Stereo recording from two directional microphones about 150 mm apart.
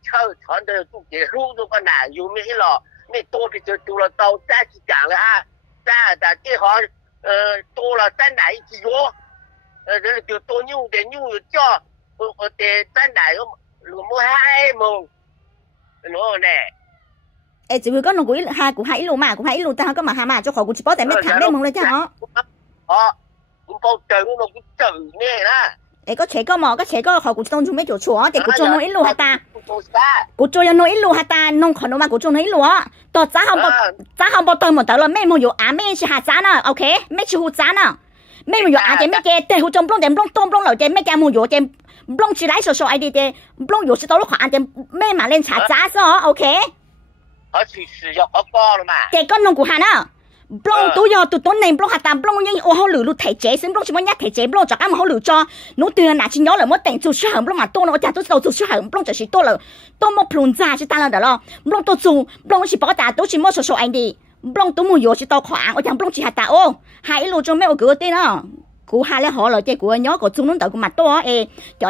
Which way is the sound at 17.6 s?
20° left (ahead or behind).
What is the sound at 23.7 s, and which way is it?
Speech, 60° left (ahead or behind).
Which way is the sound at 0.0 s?
55° left (ahead or behind).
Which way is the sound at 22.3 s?
60° left (ahead or behind).